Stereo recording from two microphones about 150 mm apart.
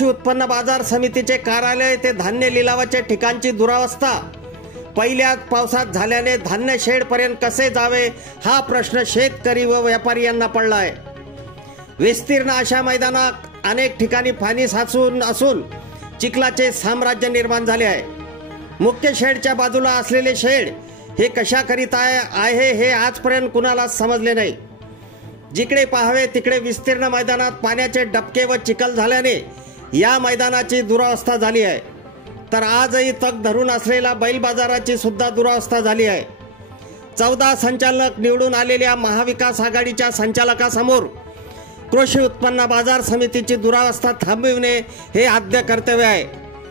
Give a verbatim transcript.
उत्पन्न बाजार समितीचे कार्यालय ते धान्य लिलावाच्या ठिकाणची दुरावस्था, पहिल्याच पावसात झाल्याने धान्य शेड पर्यंत कसे जावे हा प्रश्न शेतकरी व व्यापारी यांना पडलाय। विस्तीर्ण अशा मैदानात अनेक ठिकाणी पाणी साचून असून चिखलाचे साम्राज्य निर्माण झाले आहे। मुख्य शेडच्या बाजूला असलेले शेड हे कशाकरिता आहे हे आजपर्यंत कुणाला समजले नाही। जिकडे पाहावे तिकडे विस्तीर्ण मैदानात पाण्याचे डबके व चिखल झाल्याने या मैदानाची दुरावस्था झाली आहे। तर आजही तग धरून असलेल्या बैल बाजाराची सुद्धा दुरावस्था झाली आहे। चौदा संचालक निवडून आलेल्या महाविकास आघाडीच्या संचालकासमोर कृषी उत्पन्न बाजार समितीची दुरावस्था थांबविणे हे आद्य कर्तव्य आहे।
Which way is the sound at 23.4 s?
65° right (ahead or behind).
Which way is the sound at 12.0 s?
65° right (ahead or behind).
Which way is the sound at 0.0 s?
55° right (ahead or behind).